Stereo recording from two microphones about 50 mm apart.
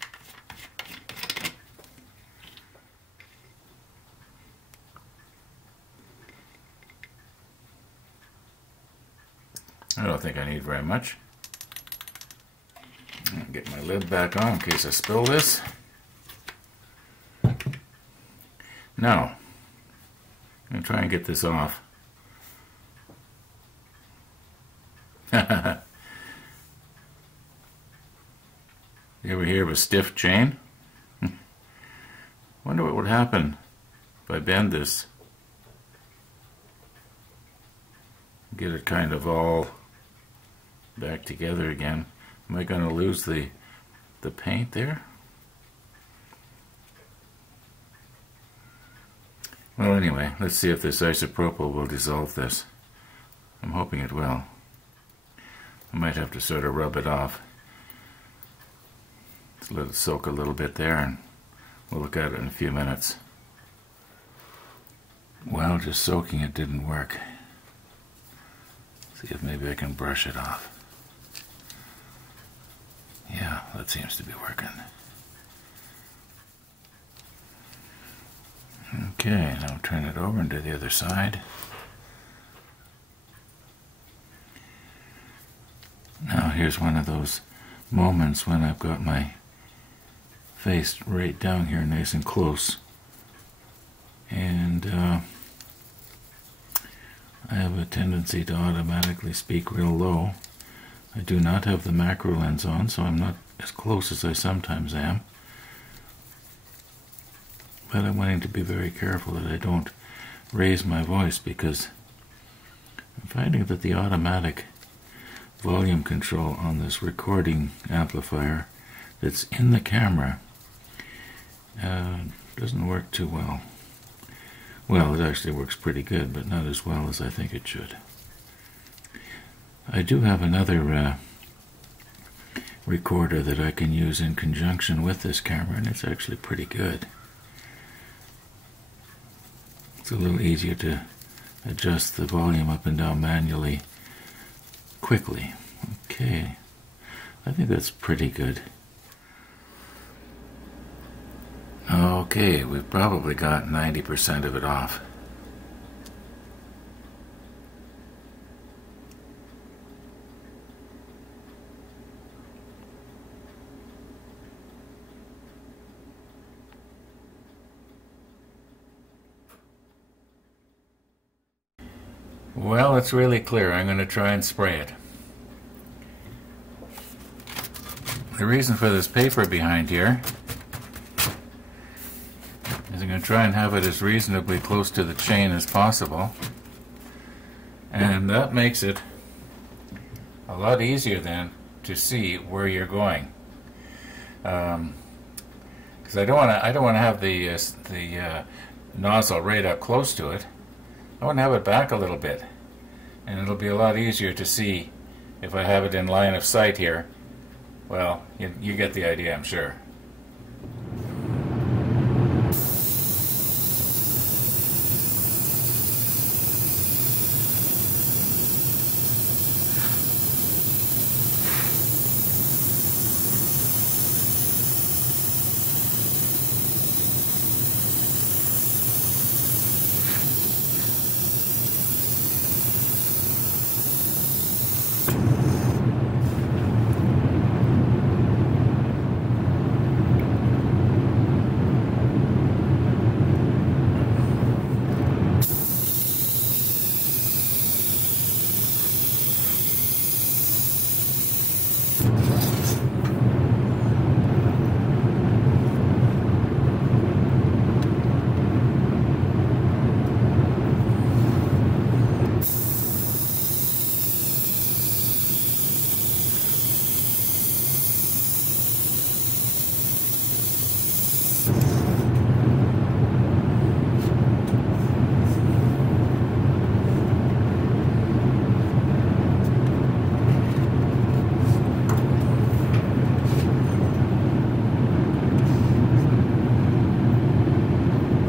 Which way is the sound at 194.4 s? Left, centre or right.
Right.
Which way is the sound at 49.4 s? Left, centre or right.
Left.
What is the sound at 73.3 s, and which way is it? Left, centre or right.
Speech, left.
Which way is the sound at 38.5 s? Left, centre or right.
Left.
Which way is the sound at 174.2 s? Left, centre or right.
Right.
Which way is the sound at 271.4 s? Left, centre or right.
Centre.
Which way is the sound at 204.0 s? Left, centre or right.
Right.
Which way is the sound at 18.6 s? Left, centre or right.
Left.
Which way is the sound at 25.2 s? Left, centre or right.
Left.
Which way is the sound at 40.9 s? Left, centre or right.
Left.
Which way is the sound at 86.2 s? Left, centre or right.
Left.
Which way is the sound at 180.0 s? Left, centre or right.
Centre.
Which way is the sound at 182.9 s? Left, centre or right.
Right.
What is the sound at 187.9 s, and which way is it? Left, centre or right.
Speech, right.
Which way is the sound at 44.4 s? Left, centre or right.
Left.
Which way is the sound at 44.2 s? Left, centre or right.
Left.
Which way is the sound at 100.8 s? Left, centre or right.
Centre.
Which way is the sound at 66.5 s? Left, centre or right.
Left.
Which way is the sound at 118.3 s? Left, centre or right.
Left.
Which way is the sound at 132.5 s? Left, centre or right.
Left.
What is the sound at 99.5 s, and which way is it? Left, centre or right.
Speech, centre.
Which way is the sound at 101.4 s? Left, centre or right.
Centre.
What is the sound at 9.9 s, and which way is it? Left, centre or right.
Speech, left.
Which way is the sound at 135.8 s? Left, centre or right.
Centre.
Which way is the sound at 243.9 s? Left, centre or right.
Centre.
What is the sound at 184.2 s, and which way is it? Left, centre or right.
Speech, right.